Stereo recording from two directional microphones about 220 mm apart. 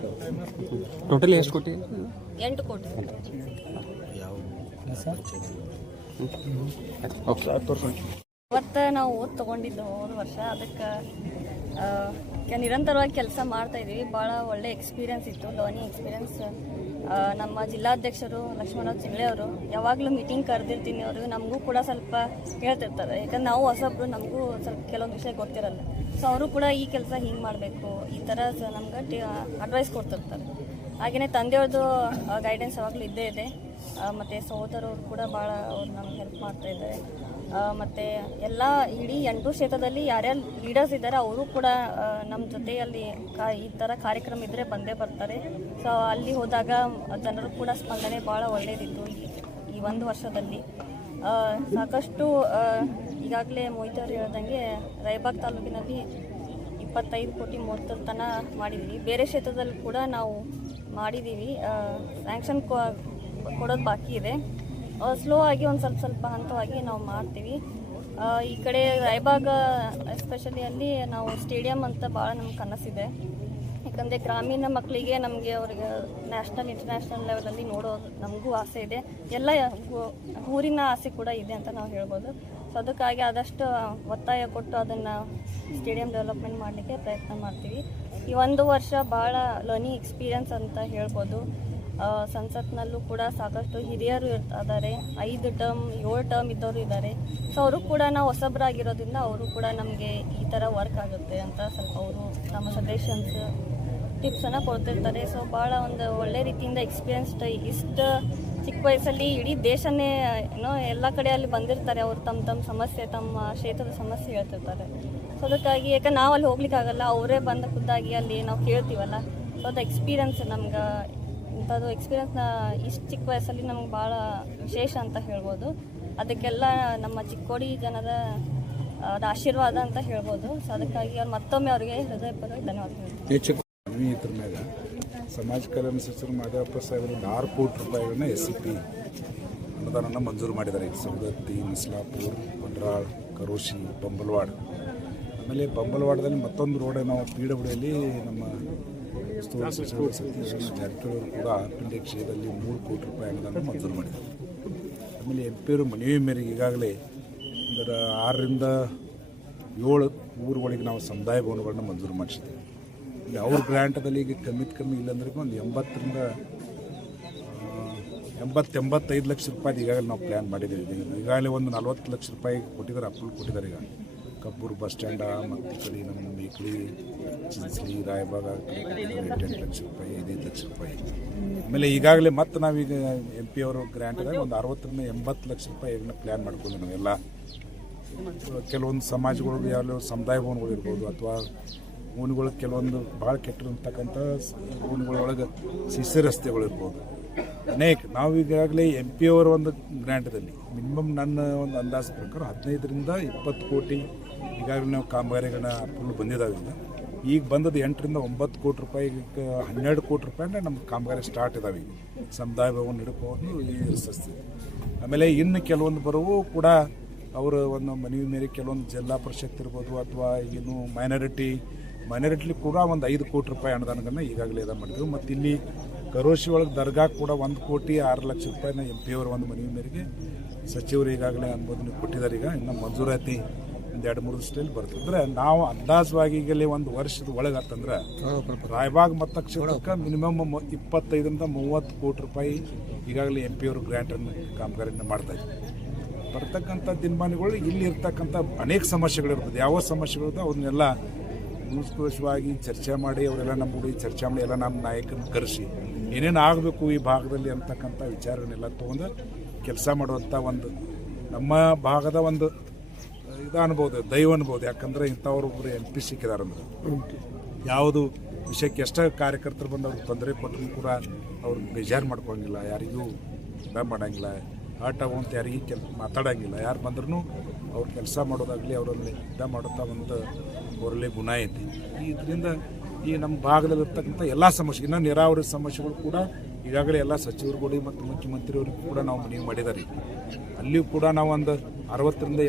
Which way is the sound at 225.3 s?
Centre (ahead or behind).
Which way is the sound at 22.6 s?
5° left (ahead or behind).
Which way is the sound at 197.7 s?
Centre (ahead or behind).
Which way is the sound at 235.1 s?
Centre (ahead or behind).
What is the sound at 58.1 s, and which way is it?
Speech, 5° left (ahead or behind).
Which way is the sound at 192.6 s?
Centre (ahead or behind).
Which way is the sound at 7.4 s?
20° left (ahead or behind).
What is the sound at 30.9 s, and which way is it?
Speech, centre (ahead or behind).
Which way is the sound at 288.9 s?
Centre (ahead or behind).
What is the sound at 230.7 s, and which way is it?
A man's voice, centre (ahead or behind).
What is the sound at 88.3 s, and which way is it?
Speech, 5° left (ahead or behind).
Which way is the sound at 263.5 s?
Centre (ahead or behind).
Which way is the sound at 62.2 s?
Centre (ahead or behind).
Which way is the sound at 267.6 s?
Centre (ahead or behind).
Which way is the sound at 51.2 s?
5° left (ahead or behind).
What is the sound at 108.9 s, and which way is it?
A woman's voice, 5° left (ahead or behind).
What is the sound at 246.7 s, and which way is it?
A man's voice, centre (ahead or behind).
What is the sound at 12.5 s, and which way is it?
A woman's voice, 5° left (ahead or behind).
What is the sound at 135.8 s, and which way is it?
A man's voice, centre (ahead or behind).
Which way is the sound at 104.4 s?
Centre (ahead or behind).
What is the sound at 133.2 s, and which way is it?
Speech, 45° right (ahead or behind).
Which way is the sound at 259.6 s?
Centre (ahead or behind).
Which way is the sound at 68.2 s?
Centre (ahead or behind).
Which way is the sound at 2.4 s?
Centre (ahead or behind).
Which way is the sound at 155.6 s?
Centre (ahead or behind).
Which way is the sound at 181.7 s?
Centre (ahead or behind).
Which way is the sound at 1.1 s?
20° right (ahead or behind).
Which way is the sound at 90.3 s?
5° left (ahead or behind).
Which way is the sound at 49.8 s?
Centre (ahead or behind).